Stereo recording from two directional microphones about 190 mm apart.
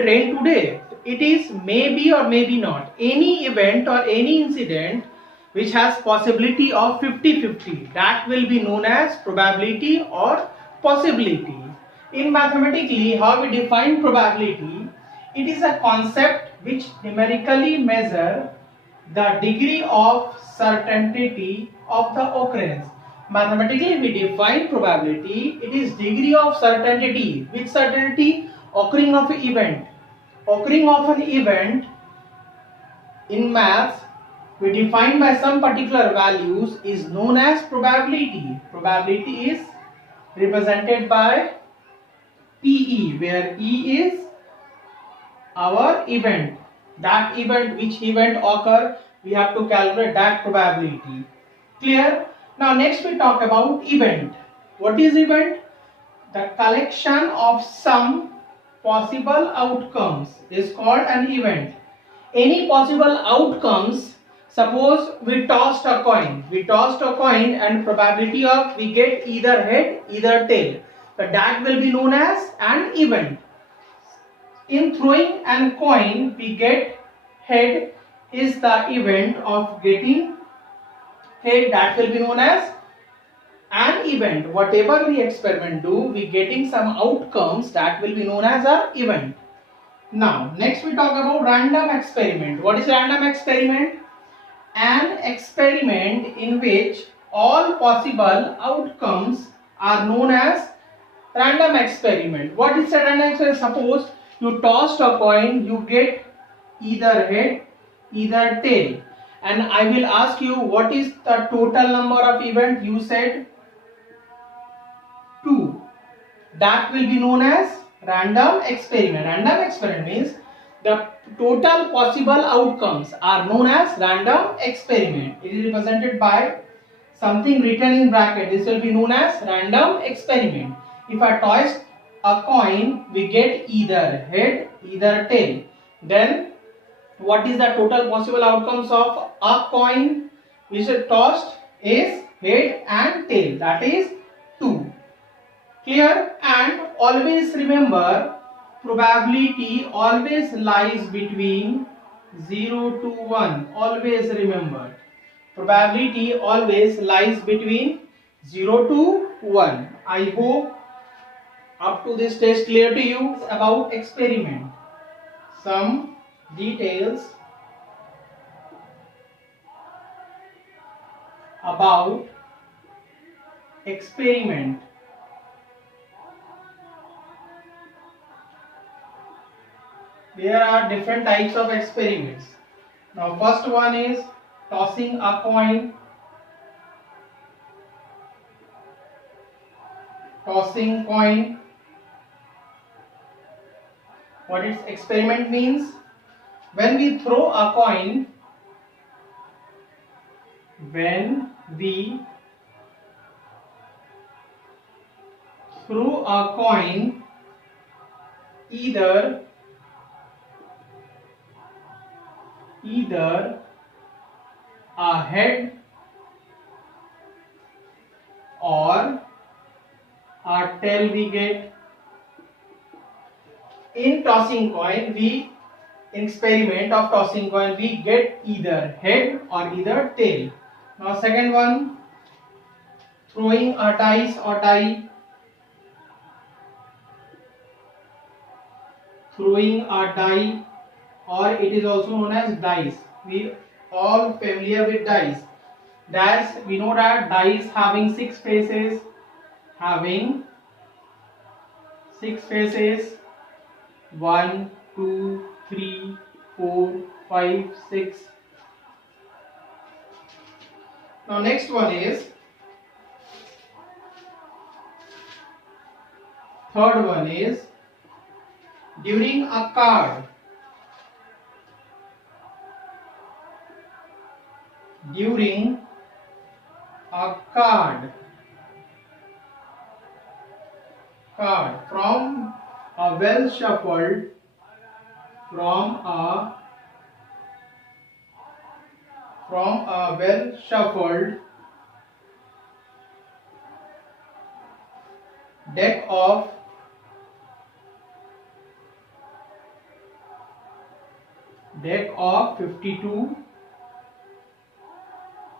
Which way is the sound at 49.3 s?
20° right (ahead or behind).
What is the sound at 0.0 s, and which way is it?
Speech, 5° right (ahead or behind).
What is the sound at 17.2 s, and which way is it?
Speech, 5° right (ahead or behind).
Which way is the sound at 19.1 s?
20° right (ahead or behind).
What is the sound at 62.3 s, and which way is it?
Speech, 20° right (ahead or behind).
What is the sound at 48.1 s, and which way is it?
Speech, 30° right (ahead or behind).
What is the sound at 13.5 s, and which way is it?
Speech, 30° right (ahead or behind).